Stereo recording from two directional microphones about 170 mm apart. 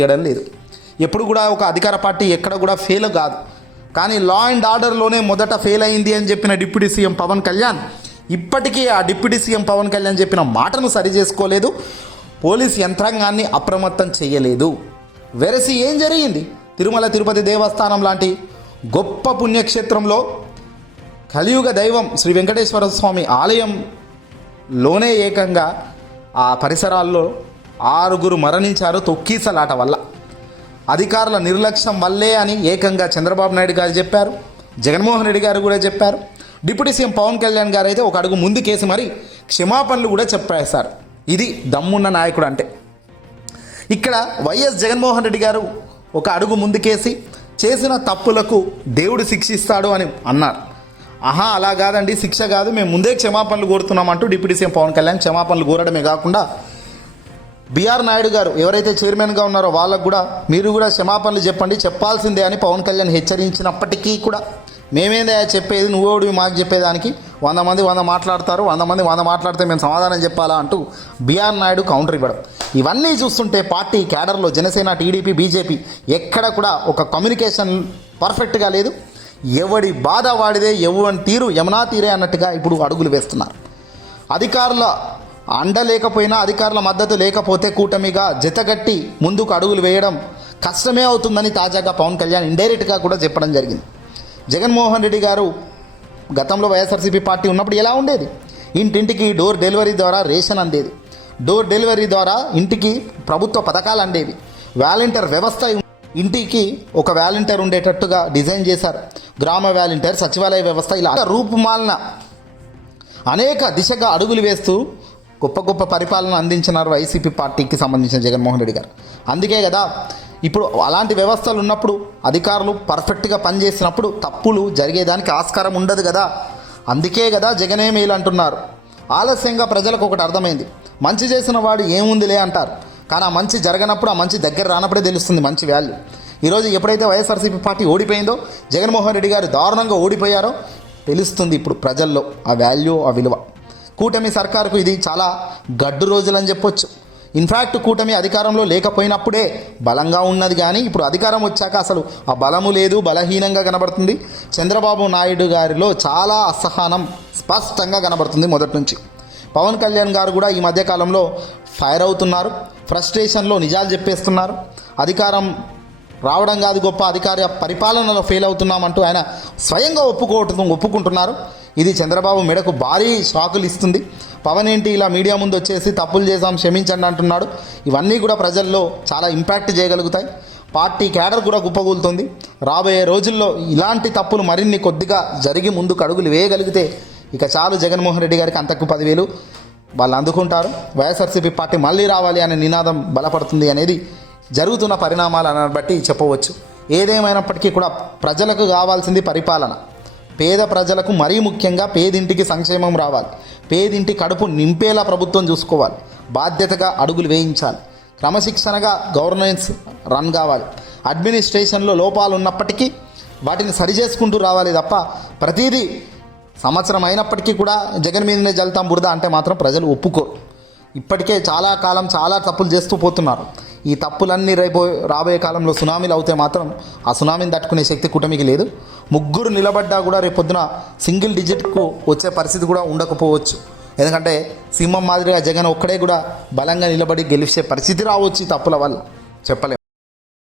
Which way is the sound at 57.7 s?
15° left (ahead or behind).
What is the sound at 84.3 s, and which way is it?
Speech, 15° left (ahead or behind).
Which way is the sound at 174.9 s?
25° left (ahead or behind).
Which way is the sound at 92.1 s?
15° left (ahead or behind).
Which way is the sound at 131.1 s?
25° left (ahead or behind).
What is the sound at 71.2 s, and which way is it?
A man's voice, 10° left (ahead or behind).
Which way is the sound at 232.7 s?
20° right (ahead or behind).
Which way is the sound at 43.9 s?
5° left (ahead or behind).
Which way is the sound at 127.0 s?
5° left (ahead or behind).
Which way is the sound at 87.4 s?
20° left (ahead or behind).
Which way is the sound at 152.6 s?
20° left (ahead or behind).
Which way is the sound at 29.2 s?
25° left (ahead or behind).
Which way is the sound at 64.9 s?
35° left (ahead or behind).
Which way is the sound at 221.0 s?
15° left (ahead or behind).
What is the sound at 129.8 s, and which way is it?
Speech, 30° left (ahead or behind).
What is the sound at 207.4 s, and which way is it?
A man's voice, 20° left (ahead or behind).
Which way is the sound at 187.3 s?
20° left (ahead or behind).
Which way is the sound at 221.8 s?
15° left (ahead or behind).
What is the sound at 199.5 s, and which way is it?
A man's voice, 15° left (ahead or behind).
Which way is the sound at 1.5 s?
40° left (ahead or behind).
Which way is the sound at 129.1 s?
15° left (ahead or behind).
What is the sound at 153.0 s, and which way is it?
A man's voice, 30° left (ahead or behind).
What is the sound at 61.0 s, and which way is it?
A man's voice, 10° left (ahead or behind).